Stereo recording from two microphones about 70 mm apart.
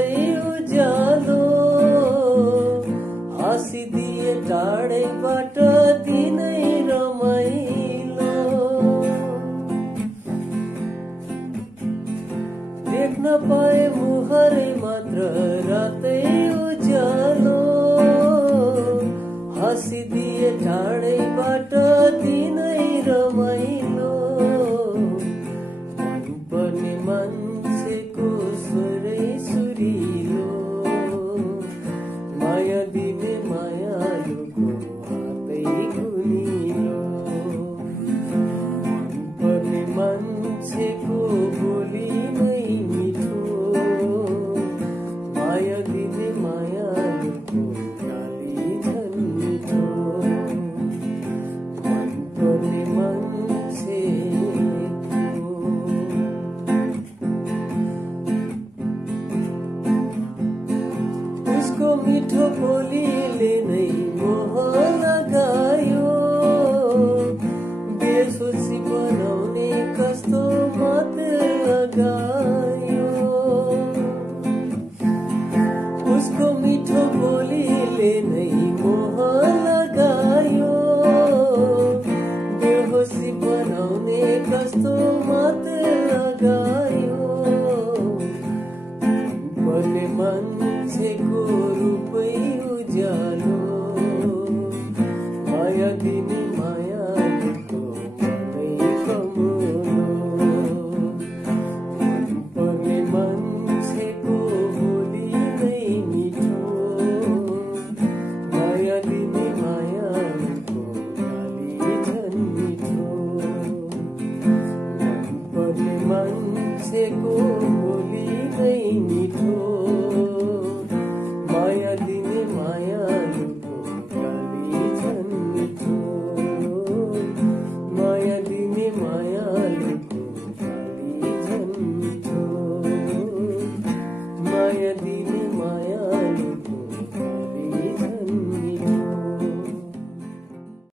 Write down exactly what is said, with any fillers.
उज्यालो हाँसिदिए टाढैबाट दिनै रमाइलो देख्न पाए मुहरै मात्र रातै उज्यालो हाँसिदिए टाढैबाट दिनै रमाइलो मनपर्ने मान्छेको स्वरै सुरिलो माया दिने मायालुको हातै गुनिलो मनपर्ने मान्छेको बोली नै मिठो माया दिने मायालुको गाली झन् मिठो मनपर्ने मान्छे उसको मिठो बोलीले नै मोह लगायो बेसोची बनाउने कस्तो मत लगायो उसको मिठो बोलीले नै मोह लगायो बेहोसी बनाउने कस्तो मत लगायो पर्ने मान्छेको रूपै उज्यालो माया दिने मायालुको मनै कमुलो पर्ने मान्छेको बोली नै मिठो माया दिने मायालुको गाली झन् मिठो पर्ने मान्छेको बोली नै मिठो माया दिने मायालुको गाली झन् मिठो माया दिने मायालुको गाली झन् मिठो माया दिने मायालुको गाली झन् मिठो।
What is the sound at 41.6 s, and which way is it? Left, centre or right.
Music, right.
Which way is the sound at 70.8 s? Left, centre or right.
Right.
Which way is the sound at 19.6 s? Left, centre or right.
Right.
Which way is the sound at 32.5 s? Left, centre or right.
Right.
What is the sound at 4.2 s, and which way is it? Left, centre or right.
Music, right.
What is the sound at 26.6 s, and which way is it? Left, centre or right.
Music, right.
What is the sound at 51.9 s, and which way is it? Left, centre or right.
Music, right.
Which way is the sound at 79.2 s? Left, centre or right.
Right.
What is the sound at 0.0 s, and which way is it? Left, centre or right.
Music, right.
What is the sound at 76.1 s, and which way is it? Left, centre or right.
Music, right.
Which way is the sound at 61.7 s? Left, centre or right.
Right.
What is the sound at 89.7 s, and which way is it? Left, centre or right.
Music, right.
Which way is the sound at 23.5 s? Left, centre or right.
Right.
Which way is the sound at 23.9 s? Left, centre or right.
Right.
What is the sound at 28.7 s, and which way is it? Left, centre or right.
Music, right.